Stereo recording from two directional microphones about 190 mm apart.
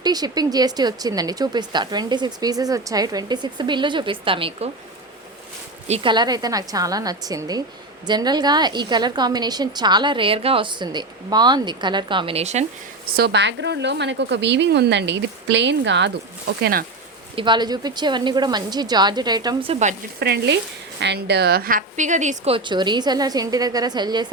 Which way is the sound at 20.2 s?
60° right (ahead or behind).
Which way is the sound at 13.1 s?
60° right (ahead or behind).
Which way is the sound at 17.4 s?
25° right (ahead or behind).